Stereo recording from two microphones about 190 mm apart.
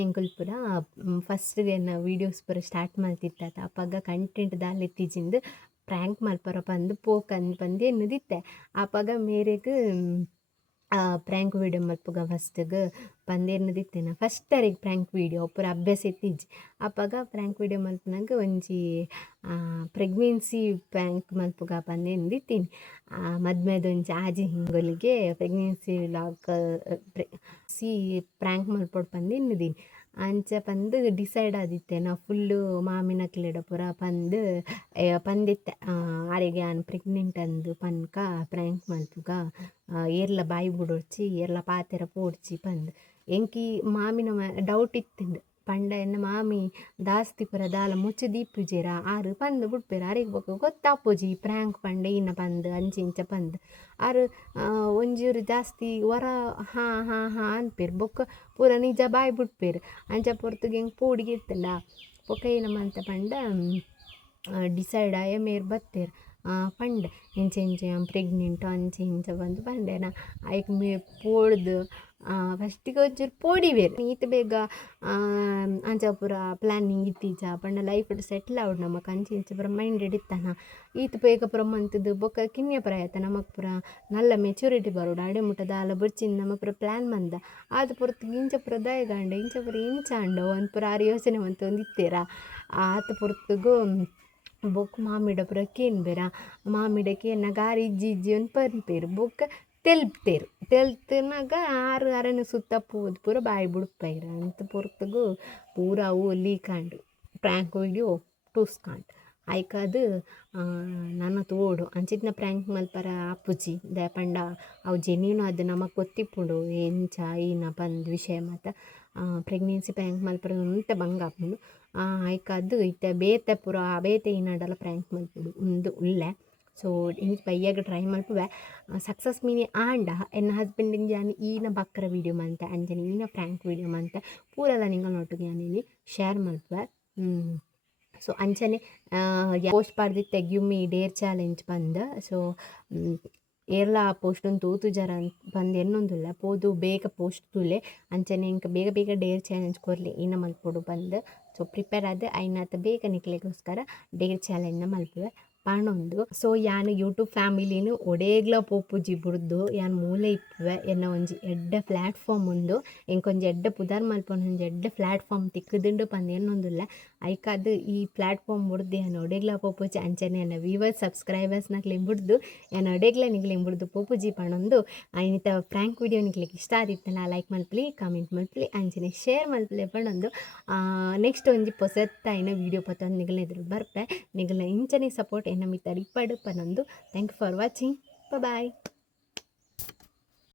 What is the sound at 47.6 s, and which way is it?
Speech, 10° right (ahead or behind).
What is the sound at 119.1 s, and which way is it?
Speech, 10° right (ahead or behind).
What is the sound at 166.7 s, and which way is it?
Speech, 10° right (ahead or behind).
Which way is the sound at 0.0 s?
10° right (ahead or behind).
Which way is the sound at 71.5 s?
10° right (ahead or behind).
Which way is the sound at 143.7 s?
10° right (ahead or behind).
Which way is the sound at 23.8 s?
10° right (ahead or behind).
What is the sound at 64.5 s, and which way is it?
Speech, 10° right (ahead or behind).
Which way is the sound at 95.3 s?
10° right (ahead or behind).